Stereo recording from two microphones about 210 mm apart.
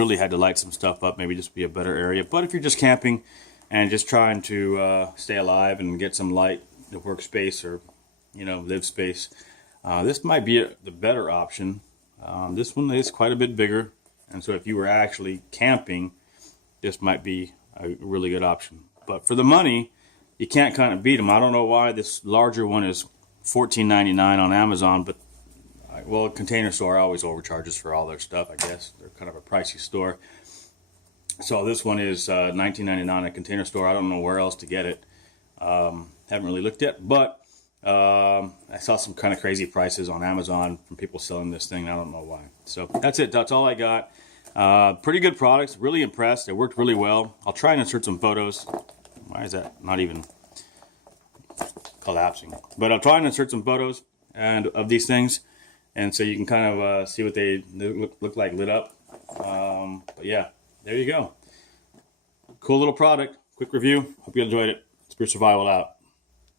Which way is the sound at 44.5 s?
50° left (ahead or behind).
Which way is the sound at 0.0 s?
45° left (ahead or behind).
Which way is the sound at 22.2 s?
50° left (ahead or behind).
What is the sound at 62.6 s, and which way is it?
Speech, 55° left (ahead or behind).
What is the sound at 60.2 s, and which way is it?
Speech, 55° left (ahead or behind).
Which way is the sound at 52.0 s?
35° left (ahead or behind).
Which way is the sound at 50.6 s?
45° left (ahead or behind).